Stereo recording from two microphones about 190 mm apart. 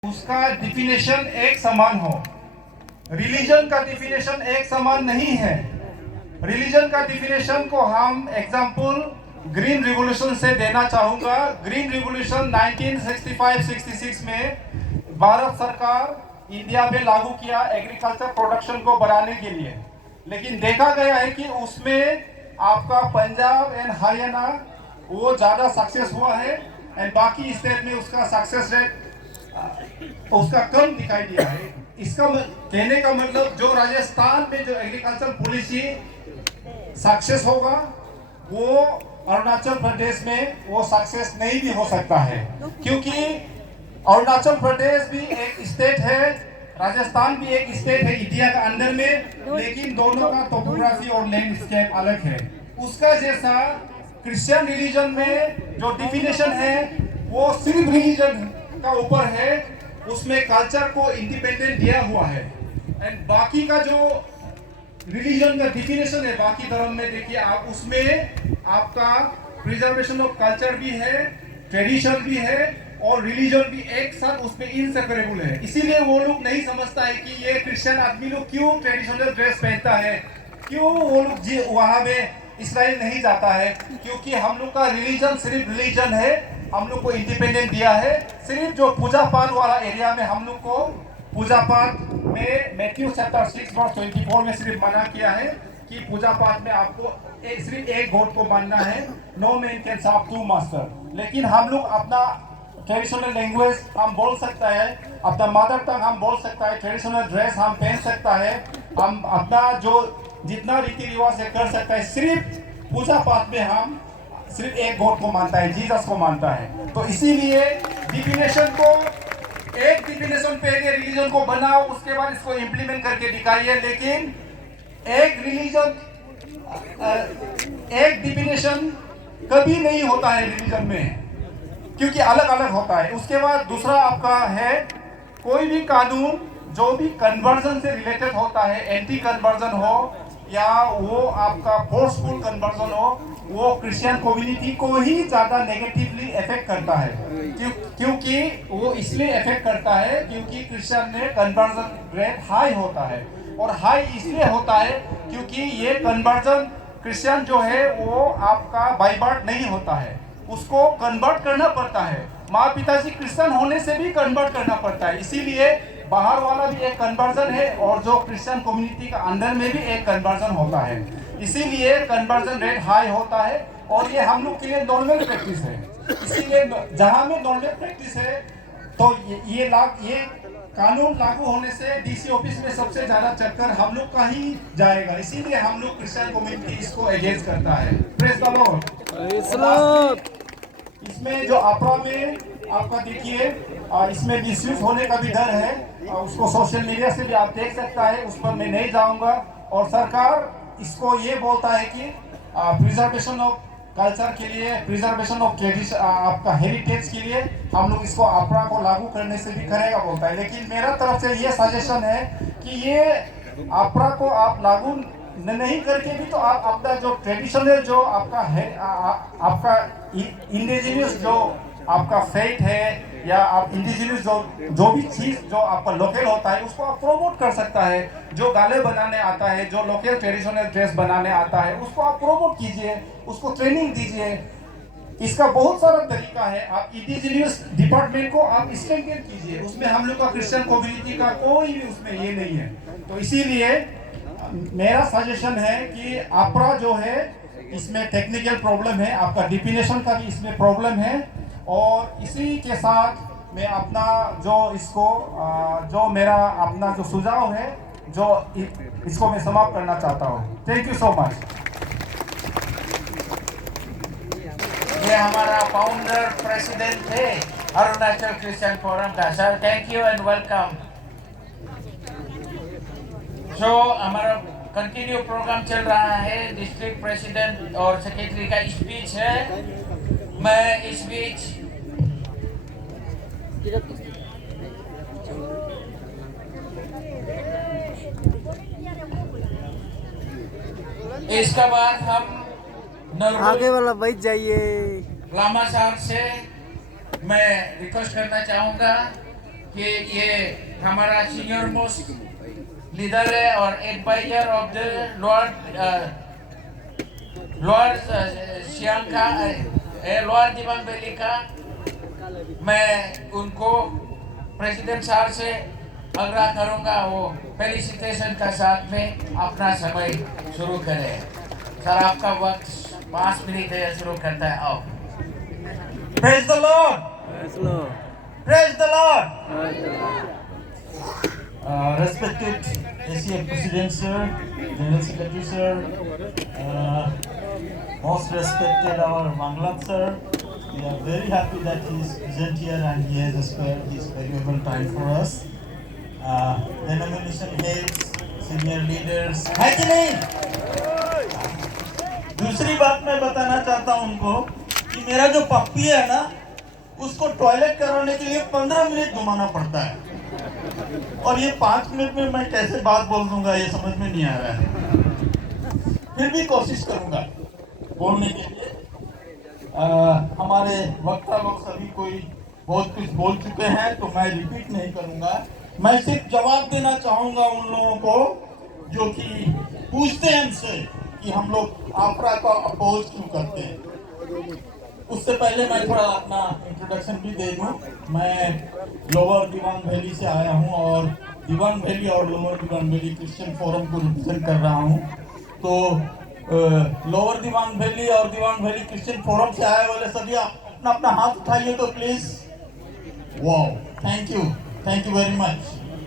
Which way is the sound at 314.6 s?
Centre (ahead or behind).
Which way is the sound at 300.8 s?
65° right (ahead or behind).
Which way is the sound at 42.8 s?
Centre (ahead or behind).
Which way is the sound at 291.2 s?
25° right (ahead or behind).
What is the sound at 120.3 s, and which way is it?
A man's voice, 45° right (ahead or behind).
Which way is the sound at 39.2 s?
35° right (ahead or behind).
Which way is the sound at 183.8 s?
65° right (ahead or behind).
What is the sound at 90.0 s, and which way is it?
A man's voice, 10° right (ahead or behind).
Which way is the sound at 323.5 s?
15° right (ahead or behind).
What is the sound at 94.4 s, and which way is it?
Speech, 50° right (ahead or behind).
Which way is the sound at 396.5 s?
25° right (ahead or behind).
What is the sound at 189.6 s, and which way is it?
Speech, 25° left (ahead or behind).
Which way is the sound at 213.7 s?
10° right (ahead or behind).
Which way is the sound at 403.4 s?
20° right (ahead or behind).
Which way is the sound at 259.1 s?
15° right (ahead or behind).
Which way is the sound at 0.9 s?
25° right (ahead or behind).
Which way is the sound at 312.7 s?
Centre (ahead or behind).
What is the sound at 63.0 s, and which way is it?
A man's voice, 60° right (ahead or behind).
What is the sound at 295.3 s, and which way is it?
Speech, 40° right (ahead or behind).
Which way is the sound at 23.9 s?
20° right (ahead or behind).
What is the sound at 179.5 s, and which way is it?
A man's voice, 45° right (ahead or behind).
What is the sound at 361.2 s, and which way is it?
A man's voice, centre (ahead or behind).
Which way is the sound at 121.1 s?
25° right (ahead or behind).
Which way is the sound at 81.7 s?
50° right (ahead or behind).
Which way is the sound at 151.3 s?
10° right (ahead or behind).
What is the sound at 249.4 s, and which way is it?
A man's voice, 30° right (ahead or behind).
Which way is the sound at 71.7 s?
70° right (ahead or behind).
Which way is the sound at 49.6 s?
55° left (ahead or behind).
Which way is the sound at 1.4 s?
15° right (ahead or behind).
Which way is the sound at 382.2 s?
25° right (ahead or behind).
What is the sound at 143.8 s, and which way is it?
Speech, 10° right (ahead or behind).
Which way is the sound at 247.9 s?
45° right (ahead or behind).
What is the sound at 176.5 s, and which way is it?
A man's voice, 30° right (ahead or behind).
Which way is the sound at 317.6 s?
15° right (ahead or behind).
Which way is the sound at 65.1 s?
60° right (ahead or behind).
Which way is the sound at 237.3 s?
45° right (ahead or behind).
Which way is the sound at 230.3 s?
35° right (ahead or behind).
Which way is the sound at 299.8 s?
65° right (ahead or behind).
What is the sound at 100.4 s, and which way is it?
Speech, 30° right (ahead or behind).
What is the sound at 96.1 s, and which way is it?
A man's voice, 60° right (ahead or behind).